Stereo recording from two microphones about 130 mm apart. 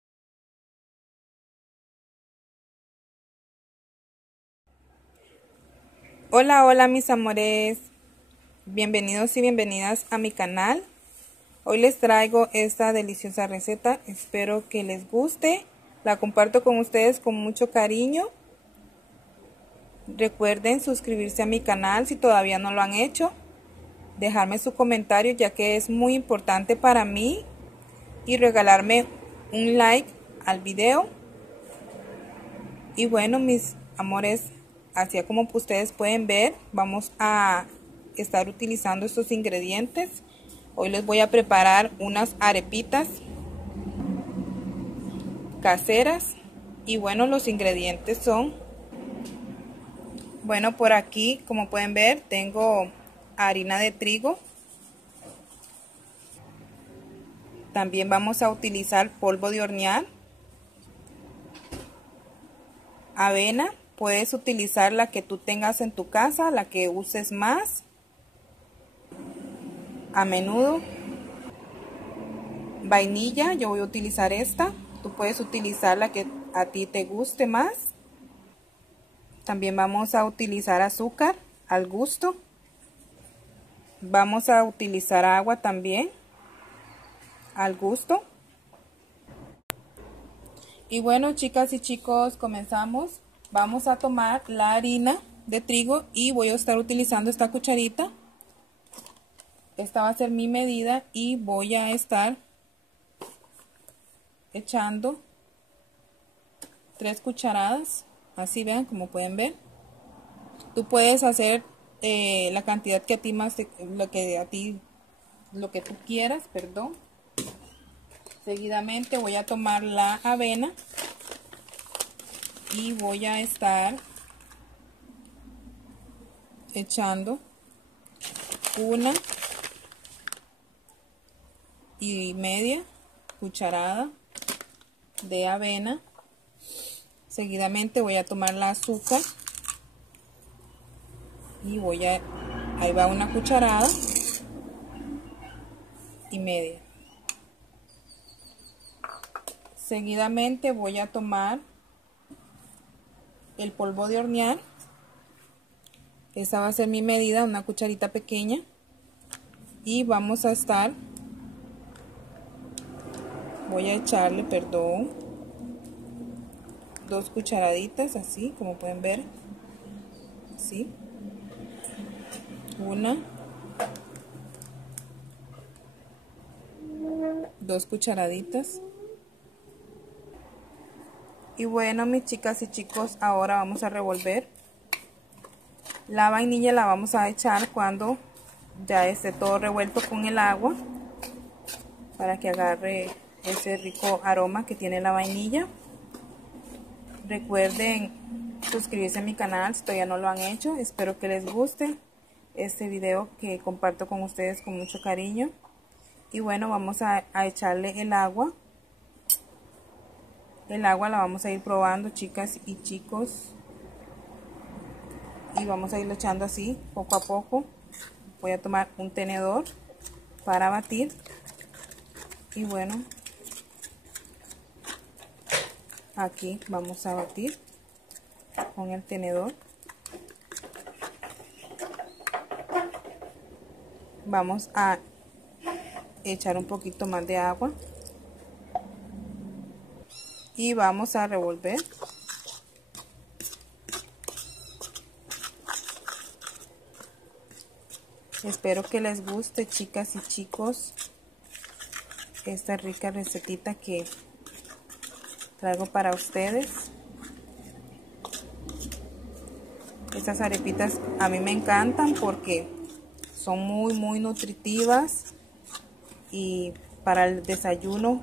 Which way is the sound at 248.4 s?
15° right (ahead or behind).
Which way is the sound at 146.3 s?
50° right (ahead or behind).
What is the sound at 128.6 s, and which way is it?
Crumpling, 55° right (ahead or behind).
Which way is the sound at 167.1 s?
55° right (ahead or behind).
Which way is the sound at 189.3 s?
Centre (ahead or behind).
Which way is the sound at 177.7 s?
50° right (ahead or behind).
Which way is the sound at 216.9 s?
5° right (ahead or behind).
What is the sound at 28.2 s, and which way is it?
A woman's voice, 20° left (ahead or behind).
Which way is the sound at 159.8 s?
45° right (ahead or behind).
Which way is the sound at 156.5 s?
45° right (ahead or behind).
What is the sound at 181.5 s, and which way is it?
A woman's voice, 15° right (ahead or behind).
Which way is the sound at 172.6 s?
45° right (ahead or behind).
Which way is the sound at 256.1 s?
15° right (ahead or behind).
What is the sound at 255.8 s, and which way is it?
Speech, 5° right (ahead or behind).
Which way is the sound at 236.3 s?
10° right (ahead or behind).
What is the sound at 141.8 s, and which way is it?
A woman's voice, 50° right (ahead or behind).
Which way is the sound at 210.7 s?
10° right (ahead or behind).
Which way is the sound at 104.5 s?
50° right (ahead or behind).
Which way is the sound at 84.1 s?
15° left (ahead or behind).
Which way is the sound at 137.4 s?
50° right (ahead or behind).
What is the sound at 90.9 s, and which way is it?
Speech, 50° right (ahead or behind).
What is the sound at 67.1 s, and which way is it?
A woman's voice, 10° left (ahead or behind).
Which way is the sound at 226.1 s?
10° right (ahead or behind).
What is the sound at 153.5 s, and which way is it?
Speech, 60° right (ahead or behind).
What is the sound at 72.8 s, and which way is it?
A woman's voice, 10° left (ahead or behind).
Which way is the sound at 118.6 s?
50° right (ahead or behind).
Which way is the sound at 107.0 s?
45° right (ahead or behind).